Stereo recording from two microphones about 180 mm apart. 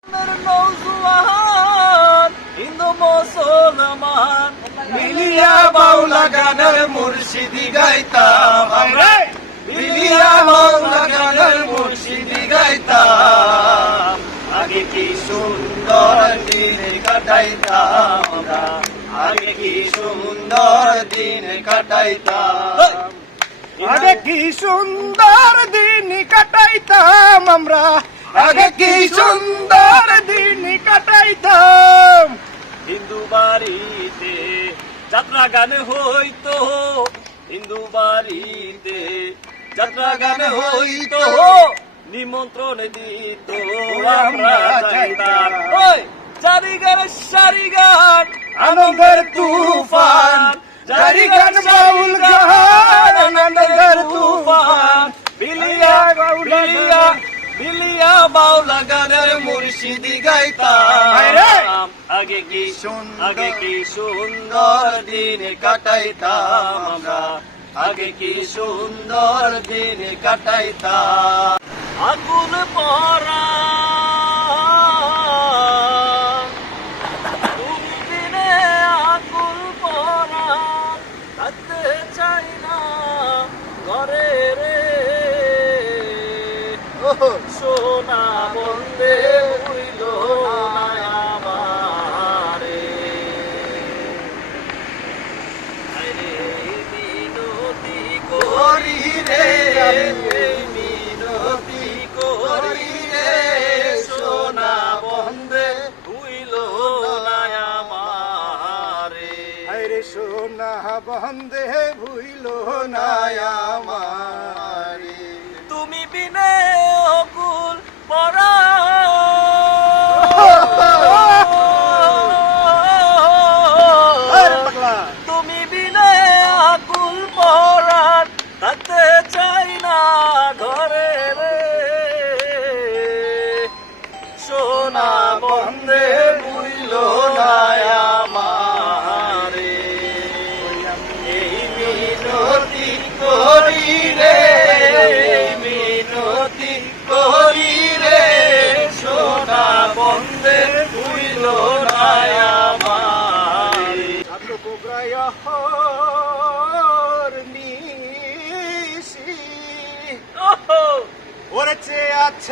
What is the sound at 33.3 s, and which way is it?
Speech, 20° left (ahead or behind).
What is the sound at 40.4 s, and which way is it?
Speech, 20° left (ahead or behind).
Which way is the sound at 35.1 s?
20° left (ahead or behind).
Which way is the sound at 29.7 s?
20° right (ahead or behind).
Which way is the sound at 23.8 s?
15° right (ahead or behind).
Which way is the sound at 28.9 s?
5° right (ahead or behind).